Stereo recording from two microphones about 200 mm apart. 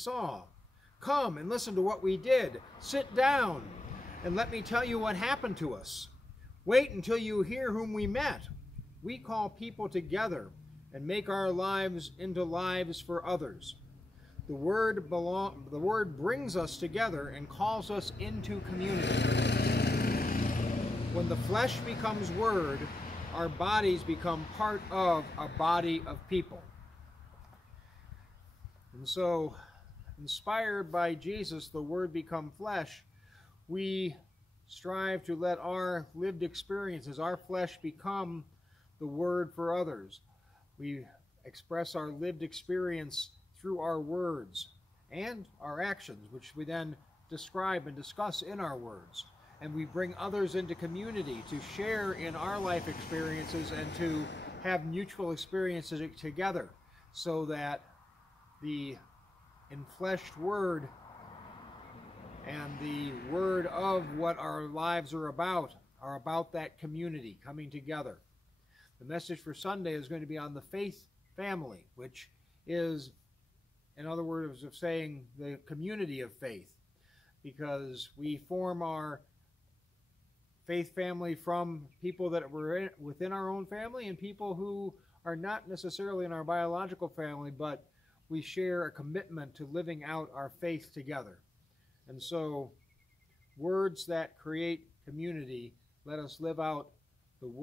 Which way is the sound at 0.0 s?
Centre (ahead or behind).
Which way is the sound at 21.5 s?
Centre (ahead or behind).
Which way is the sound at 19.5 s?
55° left (ahead or behind).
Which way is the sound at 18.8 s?
60° left (ahead or behind).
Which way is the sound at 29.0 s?
Centre (ahead or behind).